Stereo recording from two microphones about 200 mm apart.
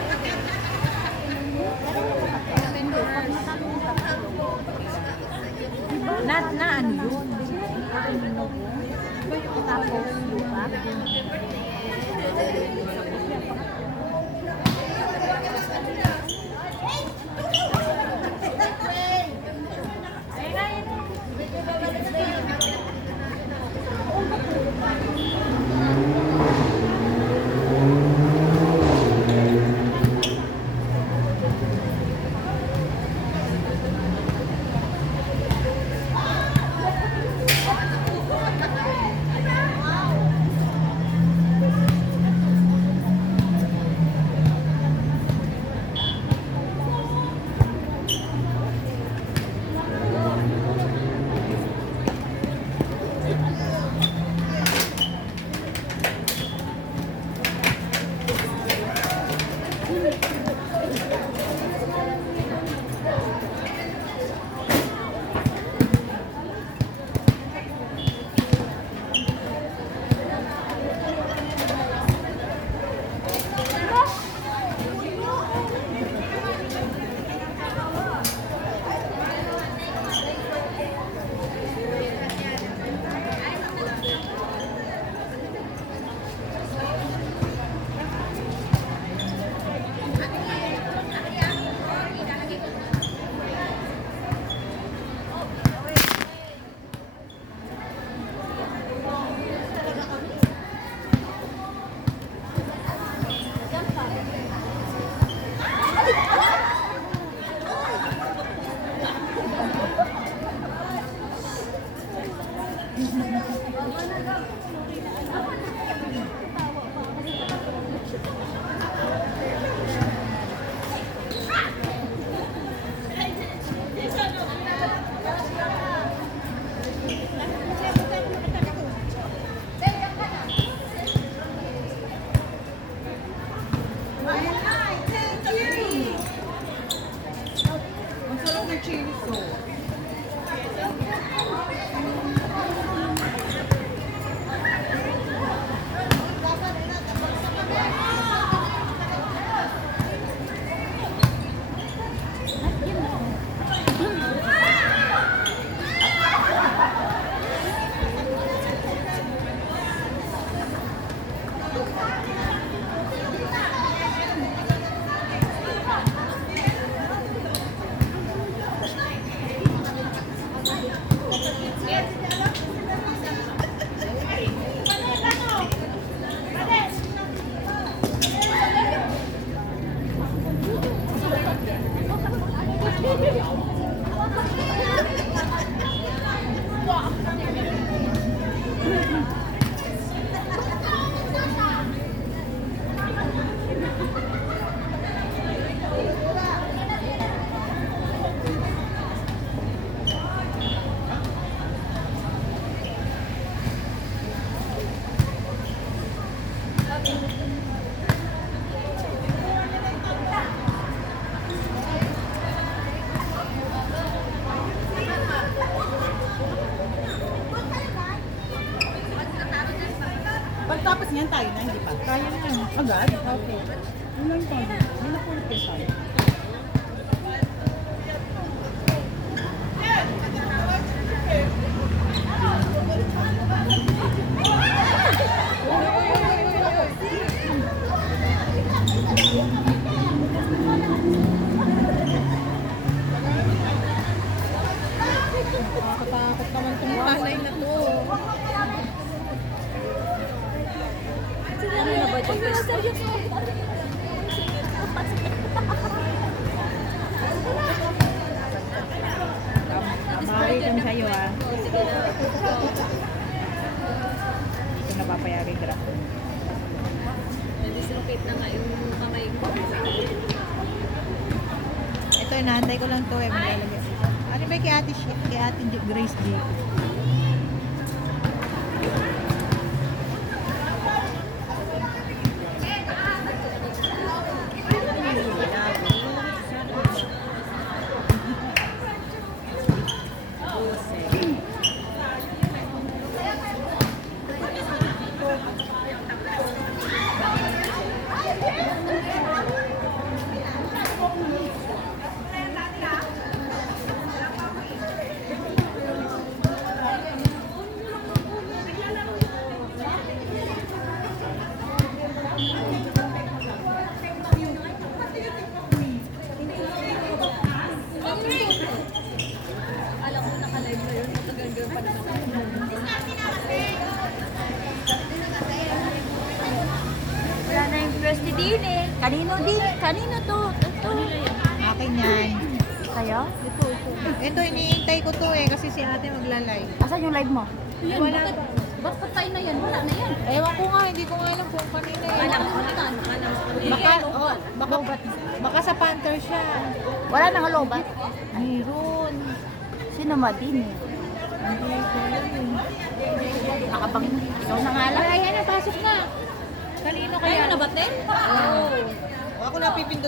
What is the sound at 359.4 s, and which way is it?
A woman's voice, 35° left (ahead or behind).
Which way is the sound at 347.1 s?
5° right (ahead or behind).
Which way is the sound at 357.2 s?
30° left (ahead or behind).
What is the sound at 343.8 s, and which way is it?
A woman's voice, 30° left (ahead or behind).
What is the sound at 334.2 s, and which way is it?
A woman's voice, 35° left (ahead or behind).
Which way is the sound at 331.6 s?
35° left (ahead or behind).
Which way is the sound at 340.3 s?
25° left (ahead or behind).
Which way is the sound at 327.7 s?
Centre (ahead or behind).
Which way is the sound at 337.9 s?
40° left (ahead or behind).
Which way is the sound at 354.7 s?
5° left (ahead or behind).